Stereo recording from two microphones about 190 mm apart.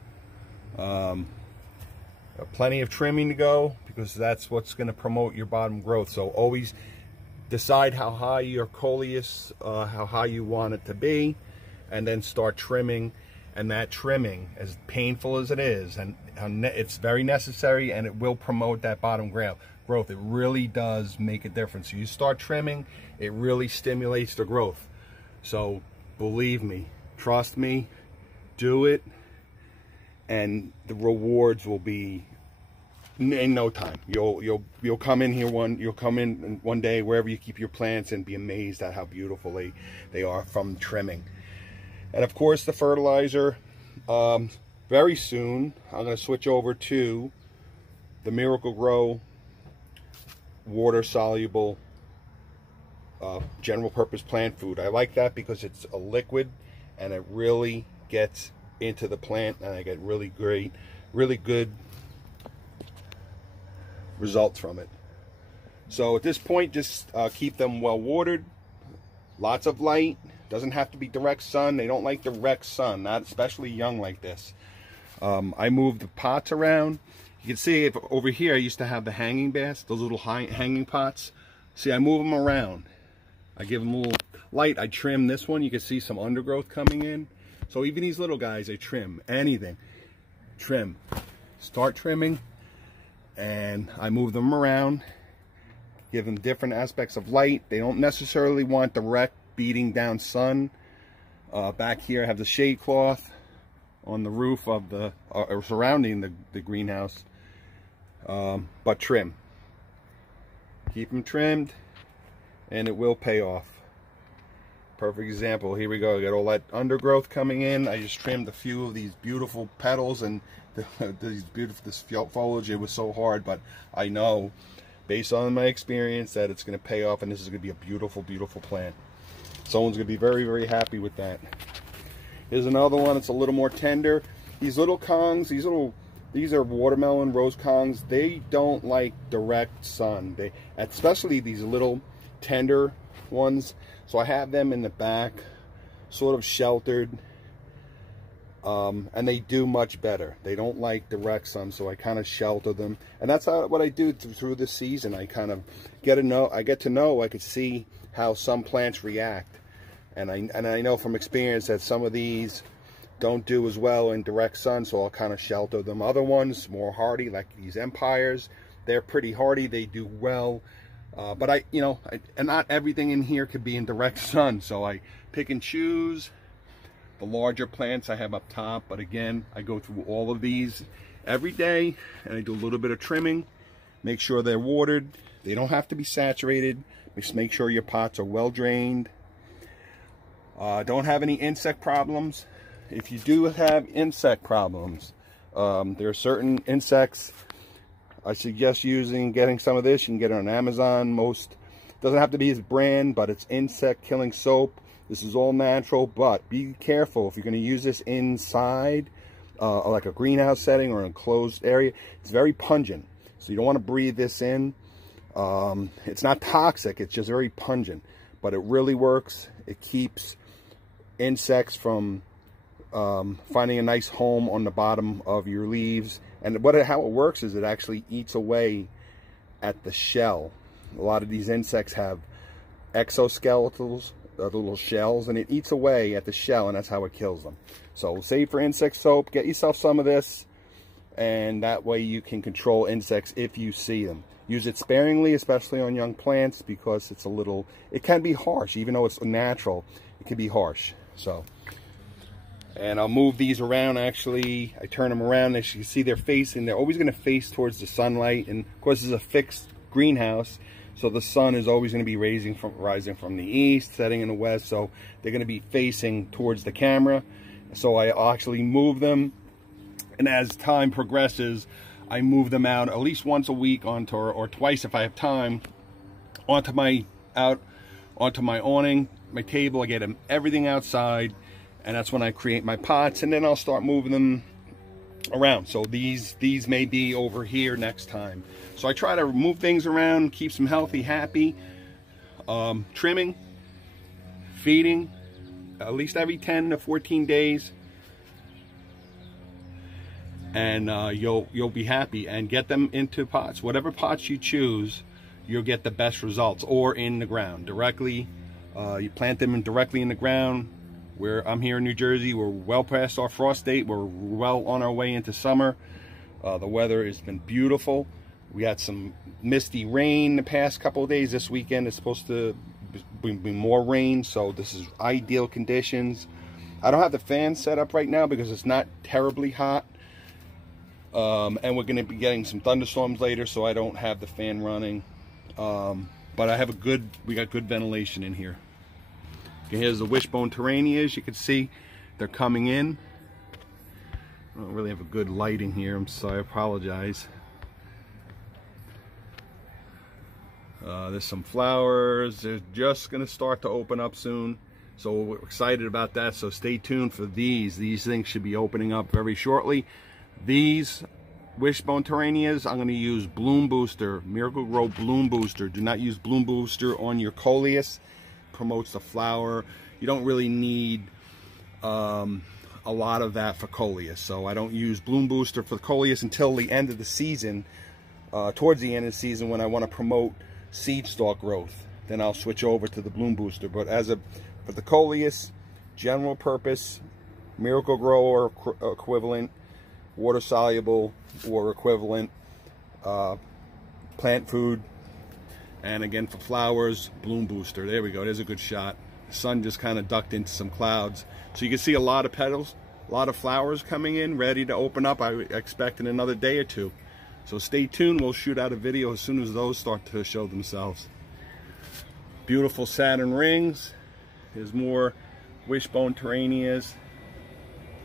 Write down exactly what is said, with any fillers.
Um, plenty of trimming to go, because that's what's going to promote your bottom growth. So always decide how high your coleus, uh, how high you want it to be, and then start trimming. And that trimming, as painful as it is, and it's very necessary, and it will promote that bottom growth. It really does make a difference. You start trimming, it really stimulates the growth. So believe me, trust me, do it, and the rewards will be in no time. You'll you'll you'll come in here one you'll come in one day wherever you keep your plants and be amazed at how beautiful they, they are from trimming. And of course, the fertilizer. Um, very soon, I'm going to switch over to the Miracle-Gro water-soluble uh, general-purpose plant food. I like that because it's a liquid and it really gets into the plant, and I get really great, really good results from it. So at this point, just uh, keep them well watered, lots of light. Doesn't have to be direct sun. They don't like direct sun, not especially young like this. Um, I moved the pots around. You can see if over here I used to have the hanging baskets, those little high, hanging pots. See, I move them around. I give them a little light. I trim this one. You can see some undergrowth coming in. So even these little guys, I trim. Anything. Trim. Start trimming. And I move them around. Give them different aspects of light. They don't necessarily want direct beating down sun. Uh, back here I have the shade cloth on the roof of the uh, or surrounding the, the greenhouse, um, but trim. Keep them trimmed and it will pay off. Perfect example, here we go. I got all that undergrowth coming in. I just trimmed a few of these beautiful petals and the, these beautiful this foliage. It was so hard, but I know based on my experience that it's going to pay off, and this is going to be a beautiful, beautiful plant. Someone's going to be very, very happy with that. Here's another one. It's a little more tender. These little kongs, these little, these are watermelon rose kongs. They don't like direct sun. They, especially these little tender ones. So I have them in the back, sort of sheltered, um, and they do much better. They don't like direct sun, so I kind of shelter them, and that's how, what I do th through the season. I kind of get to know. I get to know. I could see how some plants react. And I, and I know from experience that some of these don't do as well in direct sun, so I'll kind of shelter them. Other ones, more hardy, like these Empires, they're pretty hardy. They do well. Uh, but I, you know, I, and not everything in here could be in direct sun, so I pick and choose the larger plants I have up top. But again, I go through all of these every day, and I do a little bit of trimming, make sure they're watered. They don't have to be saturated. Just make sure your pots are well drained. Uh, don't have any insect problems. If you do have insect problems, um, there are certain insects I suggest using, getting some of this. You can get it on Amazon. Most, doesn't have to be his brand, but it's insect killing soap. This is all natural, but be careful if you're going to use this inside, uh, like a greenhouse setting or an enclosed area. It's very pungent, so you don't want to breathe this in. Um, it's not toxic, it's just very pungent, but it really works. It keeps insects from um, finding a nice home on the bottom of your leaves. And what it, how it works is it actually eats away at the shell. A lot of these insects have exoskeletals, uh, little shells, and it eats away at the shell, and that's how it kills them. So save for insect soap, get yourself some of this, and that way you can control insects if you see them. Use it sparingly, especially on young plants, because it's a little, it can be harsh. Even though it's natural, it can be harsh. So, and I'll move these around. Actually, I turn them around. As you can see, they're facing, they're always going to face towards the sunlight. And of course, it's a fixed greenhouse, so the sun is always going to be rising from, rising from the east, setting in the west. So they're going to be facing towards the camera. So I actually move them, and as time progresses, I move them out at least once a week onto, or, or twice if I have time, onto my out onto my awning, my table. I get them everything outside, and that's when I create my pots, and then I'll start moving them around. So these these may be over here next time. So I try to move things around, keep them healthy, happy. Um, trimming, feeding, at least every ten to fourteen days. And uh, you'll you'll be happy, and get them into pots. Whatever pots you choose, you'll get the best results, or in the ground directly. Uh, you plant them in directly in the ground. Where I'm here in New Jersey, we're well past our frost date. We're well on our way into summer. Uh, the weather has been beautiful. We had some misty rain the past couple of days. This weekend is supposed to be more rain, so this is ideal conditions. I don't have the fan set up right now because it's not terribly hot. Um, and we're going to be getting some thunderstorms later, so I don't have the fan running. Um, but I have a good, we got good ventilation in here. Okay, here's the wishbone Torranias. You can see they're coming in. I don't really have a good lighting here, I'm sorry, I apologize. Uh, there's some flowers. They're just going to start to open up soon. So we're excited about that, so stay tuned for these. These things should be opening up very shortly. These wishbone Torranias, I'm going to use Bloom Booster, Miracle-Gro Bloom Booster. Do not use Bloom Booster on your coleus. Promotes the flower. You don't really need um, a lot of that for coleus, so I don't use Bloom Booster for the coleus until the end of the season. Uh, towards the end of the season, when I want to promote seed stalk growth, then I'll switch over to the Bloom Booster. But as a for the coleus, general purpose, Miracle-Gro or equivalent, water soluble or equivalent, uh, plant food. And again, for flowers, Bloom Booster. There we go. There's a good shot. The sun just kind of ducked into some clouds. So you can see a lot of petals, a lot of flowers coming in, ready to open up. I expect in another day or two. So stay tuned. We'll shoot out a video as soon as those start to show themselves. Beautiful Saturn rings. There's more wishbone Torranias.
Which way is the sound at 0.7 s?
15° left (ahead or behind).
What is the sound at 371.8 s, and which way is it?
Speech, 15° right (ahead or behind).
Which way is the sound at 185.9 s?
40° right (ahead or behind).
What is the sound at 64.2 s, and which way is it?
Speech, centre (ahead or behind).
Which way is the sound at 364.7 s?
15° right (ahead or behind).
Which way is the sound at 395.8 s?
20° right (ahead or behind).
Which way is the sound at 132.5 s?
15° left (ahead or behind).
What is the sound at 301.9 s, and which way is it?
Speech, 5° right (ahead or behind).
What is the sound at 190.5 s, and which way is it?
Speech, 10° right (ahead or behind).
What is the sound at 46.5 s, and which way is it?
Speech, 10° right (ahead or behind).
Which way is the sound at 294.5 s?
10° right (ahead or behind).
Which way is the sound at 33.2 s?
5° left (ahead or behind).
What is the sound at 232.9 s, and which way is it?
Speech, 15° left (ahead or behind).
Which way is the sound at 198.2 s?
10° left (ahead or behind).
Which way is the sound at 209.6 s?
15° left (ahead or behind).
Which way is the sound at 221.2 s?
10° left (ahead or behind).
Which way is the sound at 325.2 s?
10° right (ahead or behind).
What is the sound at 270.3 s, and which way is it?
Speech, 10° left (ahead or behind).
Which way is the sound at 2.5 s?
10° left (ahead or behind).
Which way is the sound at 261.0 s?
10° left (ahead or behind).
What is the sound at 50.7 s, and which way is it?
Speech, 5° right (ahead or behind).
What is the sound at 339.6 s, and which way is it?
Speech, centre (ahead or behind).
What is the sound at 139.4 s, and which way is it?
Speech, 25° left (ahead or behind).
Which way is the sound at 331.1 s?
5° right (ahead or behind).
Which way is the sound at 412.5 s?
15° right (ahead or behind).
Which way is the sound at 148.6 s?
20° left (ahead or behind).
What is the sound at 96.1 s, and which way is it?
Speech, 15° left (ahead or behind).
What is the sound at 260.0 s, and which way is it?
Speech, 45° left (ahead or behind).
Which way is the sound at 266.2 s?
10° left (ahead or behind).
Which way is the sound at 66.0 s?
5° right (ahead or behind).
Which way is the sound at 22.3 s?
5° left (ahead or behind).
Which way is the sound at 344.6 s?
5° right (ahead or behind).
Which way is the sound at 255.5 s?
45° left (ahead or behind).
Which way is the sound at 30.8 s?
15° left (ahead or behind).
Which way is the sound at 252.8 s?
5° left (ahead or behind).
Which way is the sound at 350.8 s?
5° right (ahead or behind).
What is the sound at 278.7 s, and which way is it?
Speech, 5° right (ahead or behind).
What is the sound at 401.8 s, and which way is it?
Speech, 5° right (ahead or behind).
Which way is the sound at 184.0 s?
20° right (ahead or behind).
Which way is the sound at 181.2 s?
Centre (ahead or behind).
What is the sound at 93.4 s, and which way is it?
Speech, 20° left (ahead or behind).